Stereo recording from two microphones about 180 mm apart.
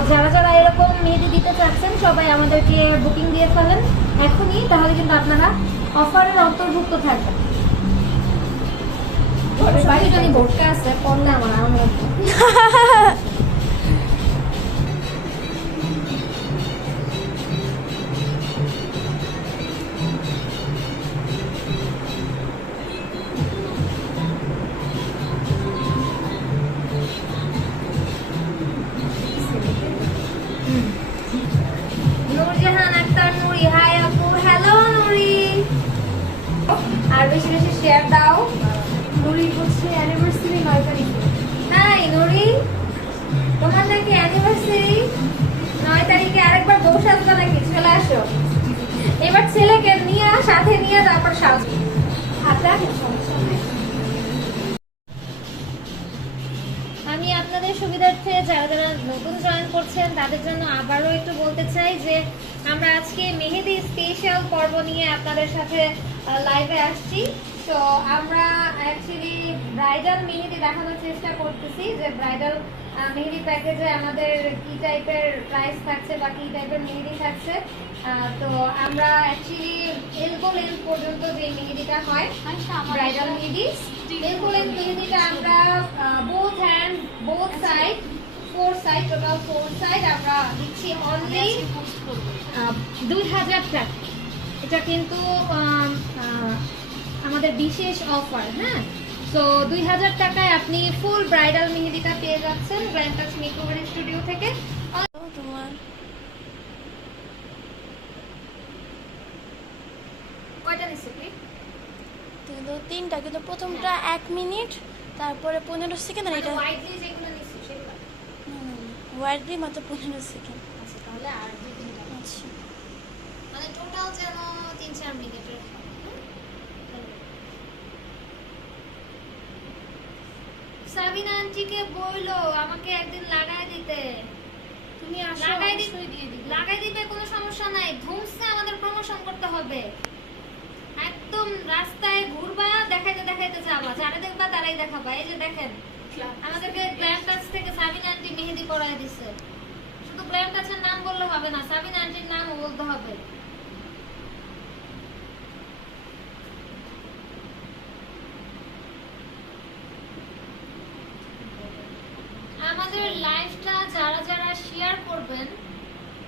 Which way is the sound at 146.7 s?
40° left (ahead or behind).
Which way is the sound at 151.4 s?
30° left (ahead or behind).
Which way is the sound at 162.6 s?
35° left (ahead or behind).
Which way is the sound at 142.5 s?
40° left (ahead or behind).